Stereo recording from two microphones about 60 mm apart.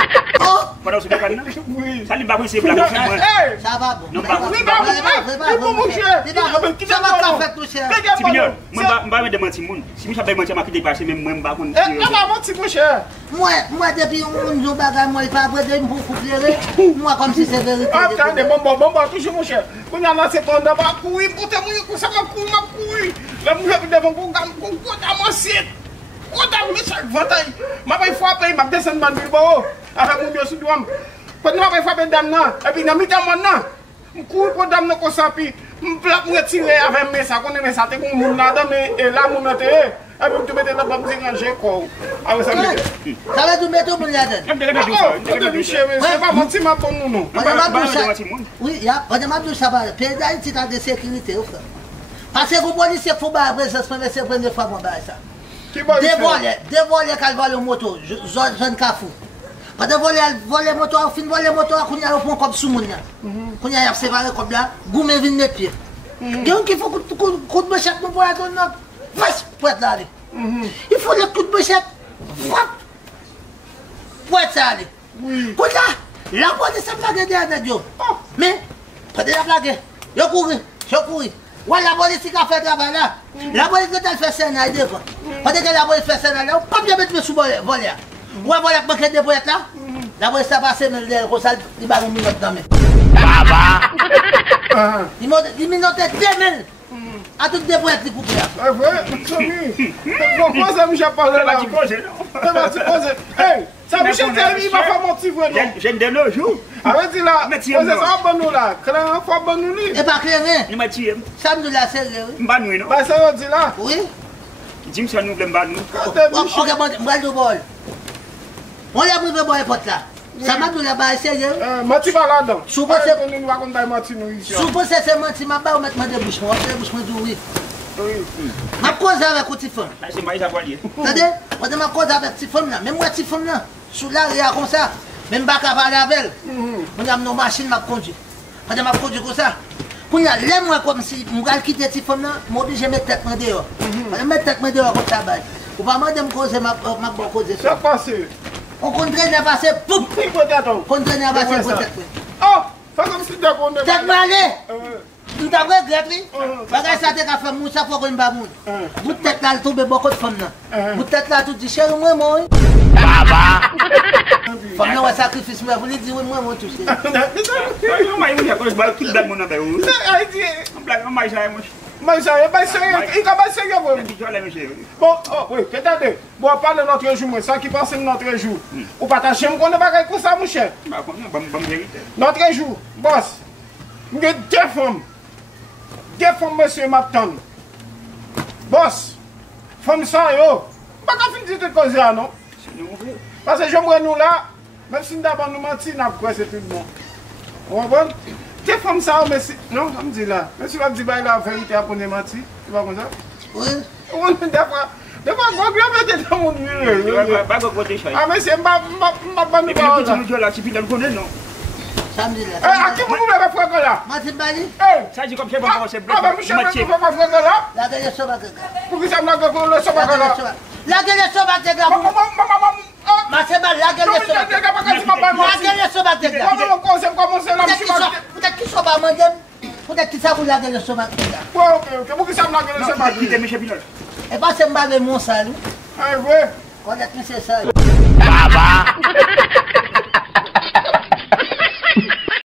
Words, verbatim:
Pada sudah kan? Salim bagus sih belakang semua. Ça va bon. Non pas. C'est pas bon mon cher. Ça va ça fait tout cher. Signor, moi moi me demande si moun. Si moi ça me marqué dépasser même même pas kon. Eh, pas mon petit mon cher. Moi moi depuis on joue bagarre moi il pas après de pour couper. Moi comme si c'est vérité. Attendez bon bon bon toujours mon cher. On a lancé pendant pas courir pour te mouiller pour ça m'a courir m'a courir. La moi devant pour gamme pour amasser. On a mis chaque bataille. Ma pas fois payer m'a descendre dans Bilbao. Avec mon monsieur douam. Quand nous avons fait dame là, et puis nous mettons maintenant. On court pour dame nous sapi. On plaque nous tirer avec mes ça qu'on est ça t'es comme mon là mais et là mon mettez et puis tu mettez dans bam zinganger quoi. Avec ça mettez. Ça va tout mettre mon là dedans. C'est pas mon petit ma pour nous non. Oui, il y a pas de mal de ça va. Pays d'Haïti de sécurité au frère. Parce que vous policiers faut pas présence c'est la première fois moi ça. Dévoiler, dévoiler qu'elle vole le moto, jeune Kafou. Pas de voler, voler moto, fin voler moto, qu'on y a au fond comme sous mon. Qu'on y a séparé comme là, goumé vin net pied. Donc il faut que coup de bêchette nous pour être notre. Vas, pour être là. Il faut le coup de bêchette. Pour être ça aller. Pour là, la police a plagué derrière Dieu. Mais, prenez la plague. Je cours, je cours. Ouais, la police qui a fait le travail là. La police qui a fait ça, elle a dit quoi. Parce que la police fait ça, elle a pas bien mettre sous voler. Ouais, voilà, pour que des poètes là. La police a passé, mais le Rosal, il va nous minute dans mes. Baba! Il m'a dit, minute deux mille. À toutes des poètes qui coupent là. Ah ouais, pourquoi ça me j'ai parlé là? Ça va te poser. Hey, ça me j'ai dit, il va faire mon petit voile. J'ai des lots, jour. Arrête là, c'est ça, bon nous là. Quand on fait bon nous là. Et pas clair, hein? Il m'a tiré. Ça nous l'a serré, oui. Bah nous, non? Bah ça on dit là. Oui. Dis-moi ça nous l'aime pas nous. Ok, bon, bras de bol. On l'a pris pour les potes là. Ça m'a donné la base sérieux. Mati va là-dedans. Souvent c'est on nous raconte pas Mati nous ici. Souvent c'est c'est Mati m'a pas mettre de bouche, moi de bouche moi du oui. Oui. Ma cause avec petit femme. C'est pas ça quoi dire. Attendez, moi de ma cause avec petit femme là, même moi petit femme là, sous là il y a comme ça. Même pas qu'à parler avec elle. On a nos machines m'a conduit. Moi de m'a conduit comme ça. Quand il y a les moi comme si on va quitter petit femme là, m'oblige mettre tête moi dehors. On mettre tête moi dehors comme ça bail. Ou pas moi de me causer ma ma bonne cause ça. Ça passe. On contraint à passer, pouf! Contraint à passer pour tête. Oh! Fais comme si tu as contraint. Tête malée! Tu t'as vrai, Gretry? Parce que ça t'a fait moussa pour une baboune. Vous tête là, elle tombe beaucoup de femmes là. Vous tête là, tout dit, chérie, moi, moi. Baba! Femme là, on sacrifice, moi, vous lui dites, moi, moi, tout ça. Non, mais il y a quoi, je vais tout donner mon nom. On blague, on m'a dit, moi. Mais ça, il va sérieux, il va sérieux. Bon, oui, attendez, bon, on parle de notre jour, ça qui passe de notre jour. Ou pas ta chambre, on ne va pas comme ça, mon cher. Notre jour, boss, il y a deux femmes. Deux femmes, monsieur Mapton. Boss, femme ça, yo. Pas qu'à finir de causer, non? Parce que j'aimerais nous là, même si nous avons nous menti, nous avons quoi, c'est tout le monde. Vous comprenez? Deux femmes ça, monsieur. Non, ça me dit là. Monsieur va dire la vérité à nous mentir. Tu vois comme ça? Oui. On est des fois. Des fois, on va mettre dans mon milieu. Ah, mais c'est pas pas nous parler. Tu nous là, tu peux le connaître, non? Ça me dit là. Eh, à qui vous voulez faire quoi là? Martin Bali? Eh, ça dit comme ça, on va se bloquer. Ah, mais monsieur, tu vas pas faire là? La gueule est sauvage. Pourquoi ça me l'a gueule le sauvage là? La gueule est sauvage, gars. Maman, maman, Martin Bali, la gueule est sauvage. La gueule est sauvage, gars. Comment on conseille commencer là, monsieur? Peut-être qu'il soit pas mandé. Peut-être qu'il ça vous la gueule est sauvage, gars. Ouais, ok, ok. Pourquoi ça me la gueule est sauvage? Quittez monsieur Pinol. Et pas c'est me mon salut. Ah oui. Connaître monsieur ça. Baba.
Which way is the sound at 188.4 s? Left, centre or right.
Centre.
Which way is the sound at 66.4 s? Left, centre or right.
Centre.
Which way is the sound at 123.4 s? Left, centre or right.
Centre.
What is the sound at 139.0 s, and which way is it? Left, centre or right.
A woman's voice, centre.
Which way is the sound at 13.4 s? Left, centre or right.
Centre.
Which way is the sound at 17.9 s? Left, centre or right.
Centre.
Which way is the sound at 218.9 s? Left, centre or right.
Centre.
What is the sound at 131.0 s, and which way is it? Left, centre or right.
Speech, centre.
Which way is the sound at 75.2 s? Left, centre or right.
Centre.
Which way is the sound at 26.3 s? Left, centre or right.
Centre.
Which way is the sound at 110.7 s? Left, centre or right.
Centre.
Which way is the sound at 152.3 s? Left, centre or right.
Centre.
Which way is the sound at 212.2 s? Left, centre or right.
Centre.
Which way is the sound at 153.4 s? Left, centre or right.
Centre.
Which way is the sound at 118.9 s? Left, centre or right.
Centre.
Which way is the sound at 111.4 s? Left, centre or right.
Centre.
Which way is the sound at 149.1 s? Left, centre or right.
Centre.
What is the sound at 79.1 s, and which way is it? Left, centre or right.
A man's voice, centre.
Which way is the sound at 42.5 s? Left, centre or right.
Centre.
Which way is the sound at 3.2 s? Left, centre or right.
Centre.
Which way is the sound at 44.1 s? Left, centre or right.
Centre.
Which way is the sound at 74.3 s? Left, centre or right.
Centre.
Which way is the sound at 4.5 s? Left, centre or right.
Centre.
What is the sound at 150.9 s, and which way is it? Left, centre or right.
A woman's voice, centre.